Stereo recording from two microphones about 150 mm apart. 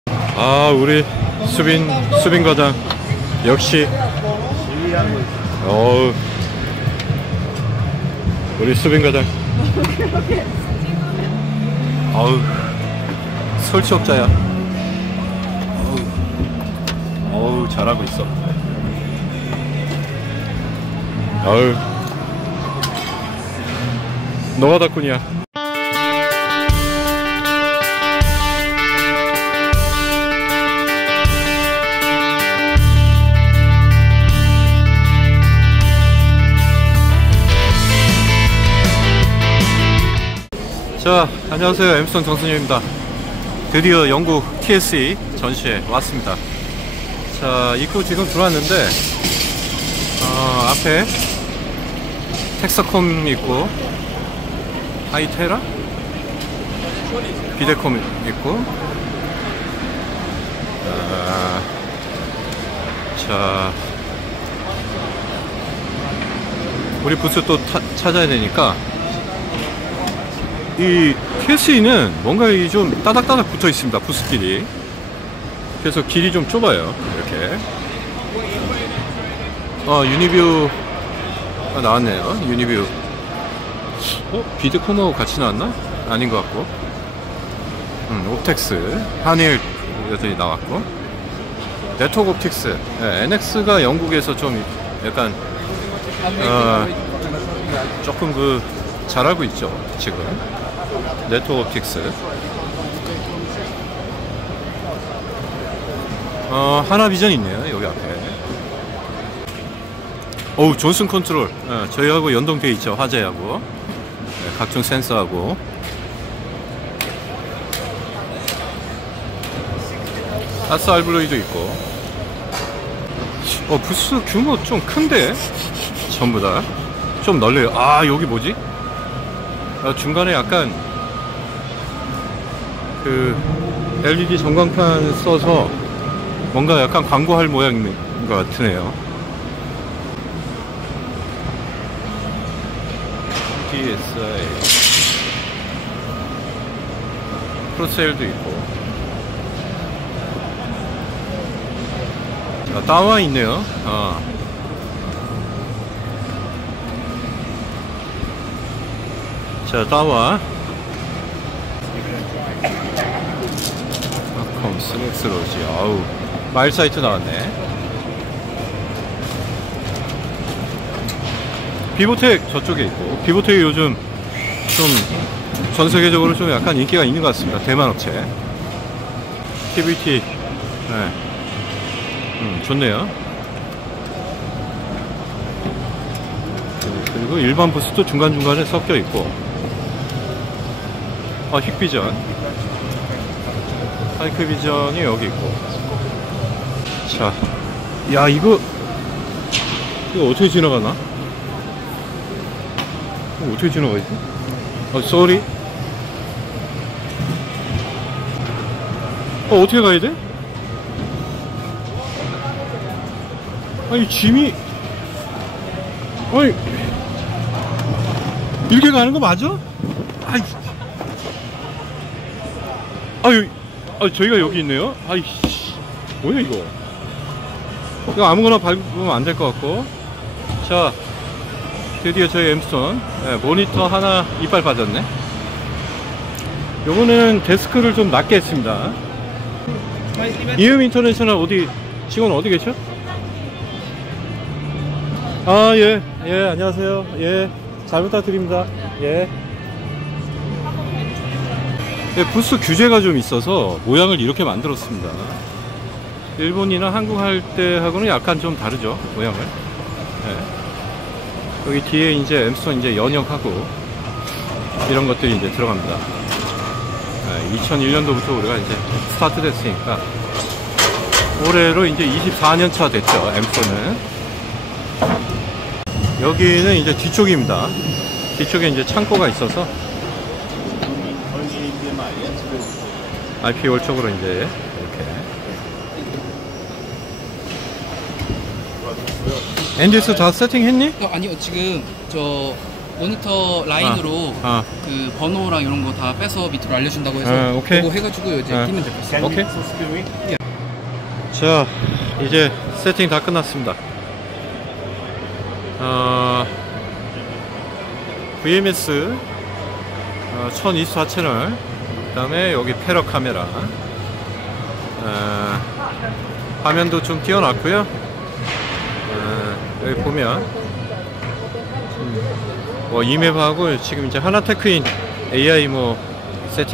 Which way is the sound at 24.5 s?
5° left (ahead or behind).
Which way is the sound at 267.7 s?
15° left (ahead or behind).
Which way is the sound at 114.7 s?
20° left (ahead or behind).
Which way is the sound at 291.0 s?
65° left (ahead or behind).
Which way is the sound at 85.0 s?
20° left (ahead or behind).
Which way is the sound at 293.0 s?
75° left (ahead or behind).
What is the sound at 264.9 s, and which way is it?
Speech, 25° left (ahead or behind).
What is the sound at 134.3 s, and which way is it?
Speech, 20° right (ahead or behind).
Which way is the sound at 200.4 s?
35° left (ahead or behind).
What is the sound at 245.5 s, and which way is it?
Speech, 5° left (ahead or behind).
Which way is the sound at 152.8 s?
20° left (ahead or behind).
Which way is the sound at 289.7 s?
25° left (ahead or behind).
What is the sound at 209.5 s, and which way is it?
Speech, 30° left (ahead or behind).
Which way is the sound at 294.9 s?
60° left (ahead or behind).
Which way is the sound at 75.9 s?
10° left (ahead or behind).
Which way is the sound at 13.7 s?
20° right (ahead or behind).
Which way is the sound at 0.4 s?
Centre (ahead or behind).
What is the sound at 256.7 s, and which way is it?
Speech, 20° left (ahead or behind).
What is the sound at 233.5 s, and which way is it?
Speech, 15° left (ahead or behind).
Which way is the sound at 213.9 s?
30° left (ahead or behind).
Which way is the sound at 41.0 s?
10° left (ahead or behind).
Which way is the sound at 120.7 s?
5° left (ahead or behind).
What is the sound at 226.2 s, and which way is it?
Speech, 30° left (ahead or behind).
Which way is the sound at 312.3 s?
10° left (ahead or behind).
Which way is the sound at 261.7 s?
15° left (ahead or behind).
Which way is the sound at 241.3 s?
10° left (ahead or behind).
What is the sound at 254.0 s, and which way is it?
Speech, 45° left (ahead or behind).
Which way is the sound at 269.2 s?
15° left (ahead or behind).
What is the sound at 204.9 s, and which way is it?
Speech, 25° left (ahead or behind).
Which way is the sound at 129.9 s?
10° left (ahead or behind).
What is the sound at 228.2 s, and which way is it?
Speech, 25° left (ahead or behind).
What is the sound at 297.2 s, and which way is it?
Speech, 10° left (ahead or behind).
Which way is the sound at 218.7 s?
35° left (ahead or behind).